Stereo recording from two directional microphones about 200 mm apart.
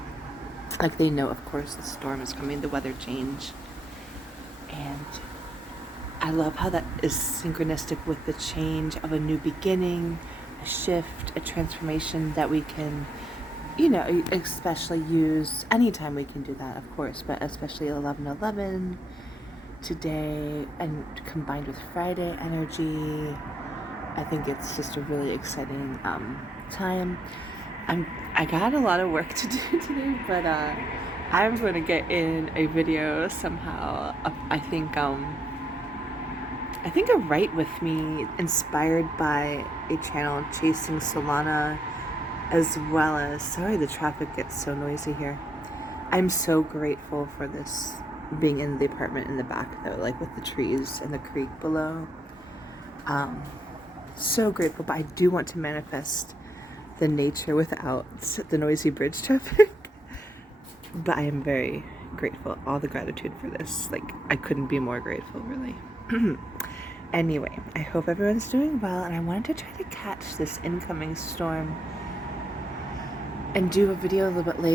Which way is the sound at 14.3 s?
25° left (ahead or behind).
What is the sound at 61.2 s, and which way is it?
A man's voice, 10° left (ahead or behind).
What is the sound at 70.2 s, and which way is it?
Speech, 10° left (ahead or behind).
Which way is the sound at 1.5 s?
5° left (ahead or behind).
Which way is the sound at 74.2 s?
5° left (ahead or behind).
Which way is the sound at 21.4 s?
10° left (ahead or behind).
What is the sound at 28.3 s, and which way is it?
Speech, 5° right (ahead or behind).